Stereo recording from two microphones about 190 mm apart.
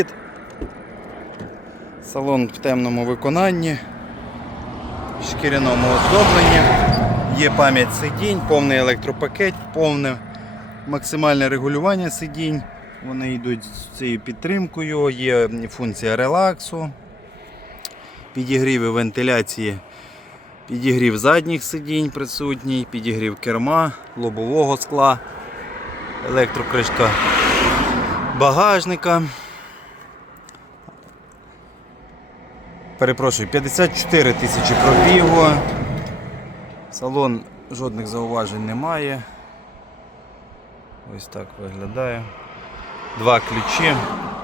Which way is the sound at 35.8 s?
60° right (ahead or behind).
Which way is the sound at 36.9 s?
20° right (ahead or behind).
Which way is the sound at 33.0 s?
15° right (ahead or behind).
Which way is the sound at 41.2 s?
5° right (ahead or behind).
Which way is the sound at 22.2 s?
5° right (ahead or behind).